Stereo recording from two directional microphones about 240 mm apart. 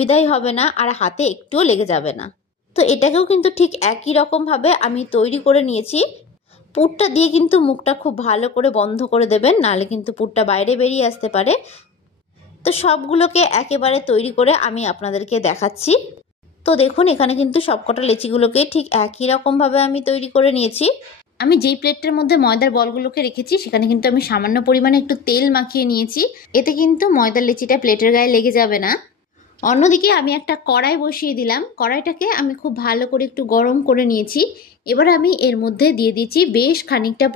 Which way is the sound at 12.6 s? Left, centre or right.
Left.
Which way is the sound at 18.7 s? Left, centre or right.
Left.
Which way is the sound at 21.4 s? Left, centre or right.
Left.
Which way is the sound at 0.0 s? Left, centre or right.
Left.